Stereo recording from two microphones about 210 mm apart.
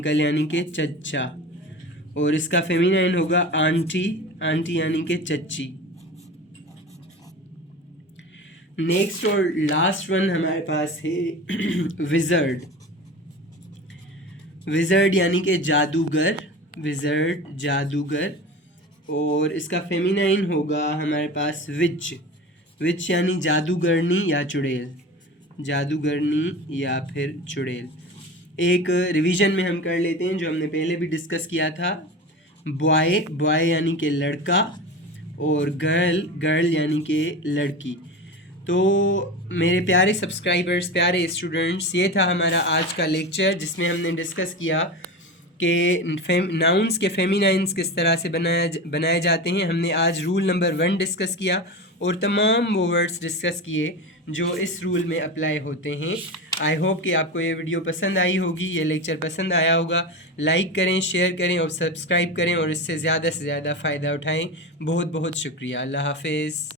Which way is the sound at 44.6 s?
70° left (ahead or behind).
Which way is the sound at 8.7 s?
60° left (ahead or behind).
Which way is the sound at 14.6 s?
60° left (ahead or behind).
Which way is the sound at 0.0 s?
60° left (ahead or behind).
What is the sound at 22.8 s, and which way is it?
Speech, 65° left (ahead or behind).